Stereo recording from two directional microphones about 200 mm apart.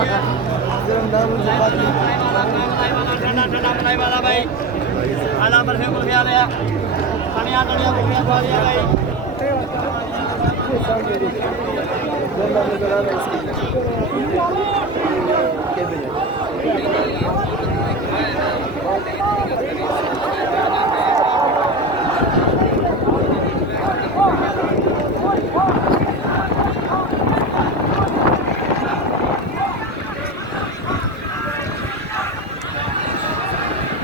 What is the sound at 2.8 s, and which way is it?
Speech, 50° left (ahead or behind).